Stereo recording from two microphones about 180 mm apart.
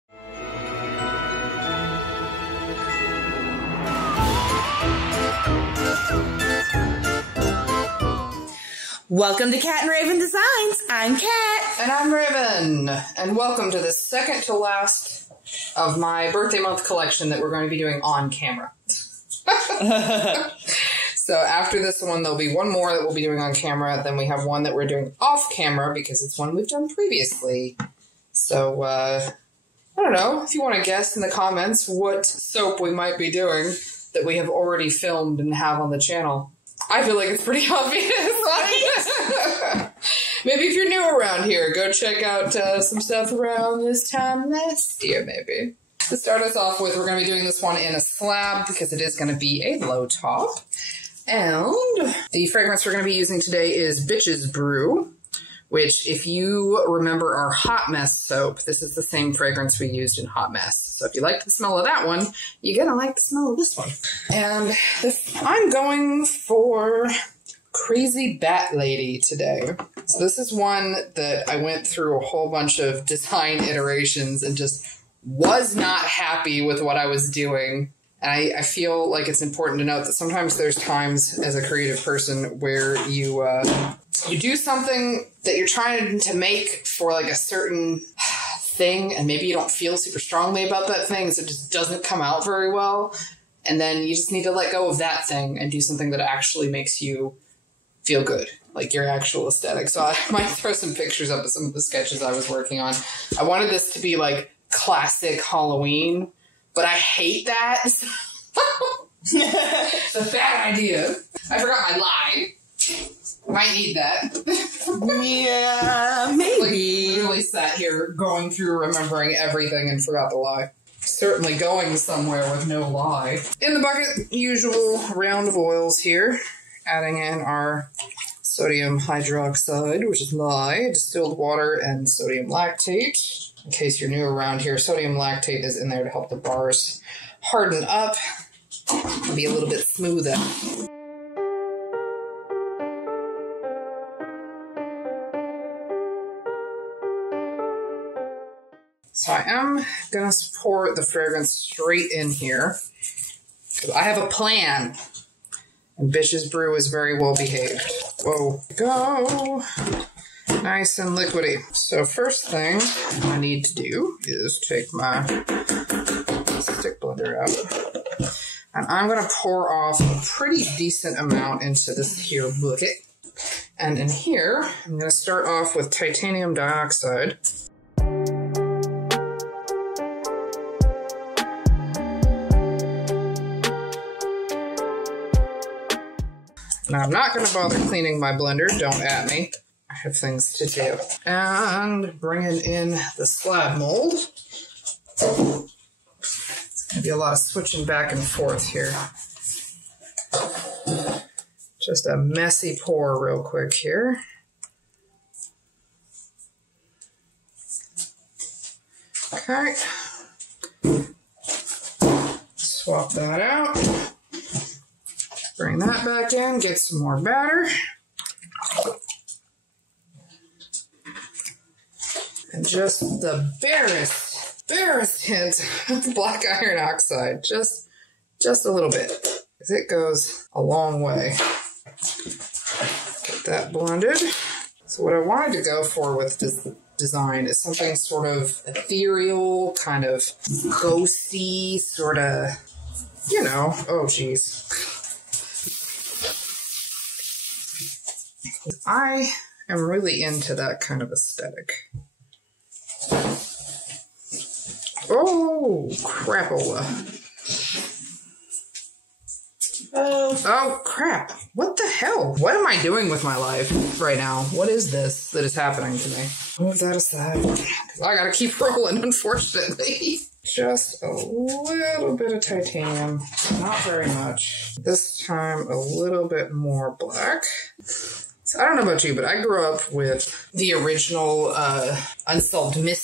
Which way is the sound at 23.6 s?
10° left (ahead or behind).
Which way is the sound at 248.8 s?
15° right (ahead or behind).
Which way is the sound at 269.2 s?
10° left (ahead or behind).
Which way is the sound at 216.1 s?
30° left (ahead or behind).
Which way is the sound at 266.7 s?
40° left (ahead or behind).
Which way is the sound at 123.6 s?
10° left (ahead or behind).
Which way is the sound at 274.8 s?
5° right (ahead or behind).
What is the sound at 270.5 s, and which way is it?
Speech, 10° right (ahead or behind).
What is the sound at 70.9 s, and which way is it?
Speech, centre (ahead or behind).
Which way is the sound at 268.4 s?
10° right (ahead or behind).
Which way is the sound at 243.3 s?
10° left (ahead or behind).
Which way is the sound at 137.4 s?
10° right (ahead or behind).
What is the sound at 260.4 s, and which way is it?
Speech, 5° right (ahead or behind).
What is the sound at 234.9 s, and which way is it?
A woman's voice, 10° right (ahead or behind).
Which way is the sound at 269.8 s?
20° left (ahead or behind).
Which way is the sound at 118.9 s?
10° right (ahead or behind).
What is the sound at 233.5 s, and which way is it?
Speech, 5° right (ahead or behind).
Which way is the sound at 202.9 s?
5° right (ahead or behind).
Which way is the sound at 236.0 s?
20° right (ahead or behind).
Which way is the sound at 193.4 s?
45° left (ahead or behind).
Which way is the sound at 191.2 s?
10° left (ahead or behind).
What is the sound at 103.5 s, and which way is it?
Speech, 10° left (ahead or behind).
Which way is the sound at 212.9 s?
30° left (ahead or behind).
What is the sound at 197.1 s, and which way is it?
Speech, 15° right (ahead or behind).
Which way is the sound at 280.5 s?
Centre (ahead or behind).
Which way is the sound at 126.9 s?
5° left (ahead or behind).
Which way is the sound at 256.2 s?
5° right (ahead or behind).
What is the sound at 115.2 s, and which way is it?
Speech, 25° left (ahead or behind).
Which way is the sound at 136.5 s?
Centre (ahead or behind).